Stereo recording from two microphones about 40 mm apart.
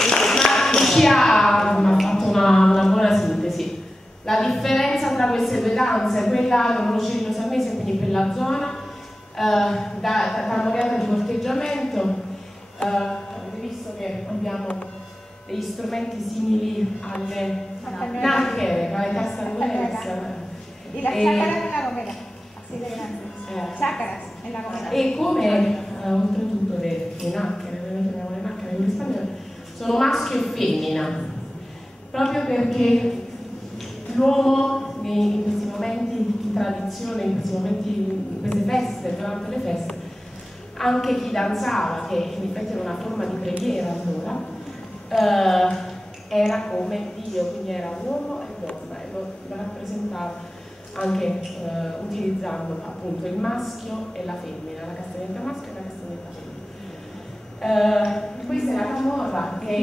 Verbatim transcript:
Ma Lucia ha fatto una, una buona sintesi. La differenza tra queste due danze, quella con lo cirino samese, quindi per la zona, eh, da, da tamoriata di corteggiamento, eh, avete visto che abbiamo degli strumenti simili alle nacche, alle castangueres. E la chakras nella gomera, chakras nella gomera. E come eh, oltretutto le, le nacchere, noi chiamiamo le nacchere in spagnolo, sono maschio e femmina, proprio perché l'uomo in questi momenti di tradizione, in questi momenti, in queste feste, durante le feste, anche chi danzava, che in effetti era una forma di preghiera allora, eh, era come Dio, quindi era uomo e donna, e lo, lo rappresentava anche eh, utilizzando appunto il maschio e la femmina, la castagnetta maschio e la castagnetta femmina. Eh, questa è la camorra che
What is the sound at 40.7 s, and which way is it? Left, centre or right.
A woman's voice, centre.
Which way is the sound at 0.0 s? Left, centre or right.
Centre.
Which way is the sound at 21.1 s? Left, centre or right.
Centre.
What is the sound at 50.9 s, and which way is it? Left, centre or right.
A woman's voice, centre.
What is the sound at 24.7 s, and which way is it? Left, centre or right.
A woman's voice, centre.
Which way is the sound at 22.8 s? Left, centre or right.
Centre.